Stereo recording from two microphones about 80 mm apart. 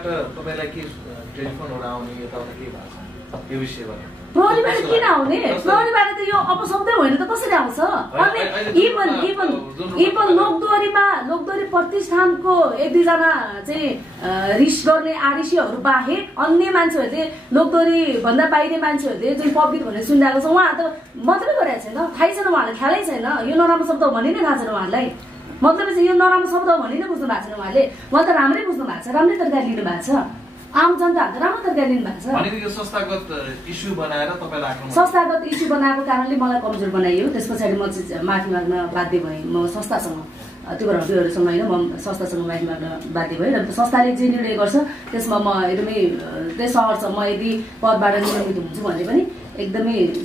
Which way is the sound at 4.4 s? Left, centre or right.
Centre.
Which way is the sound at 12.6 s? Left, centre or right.
Centre.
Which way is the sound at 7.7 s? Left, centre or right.
Centre.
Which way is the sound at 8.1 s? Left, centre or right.
Centre.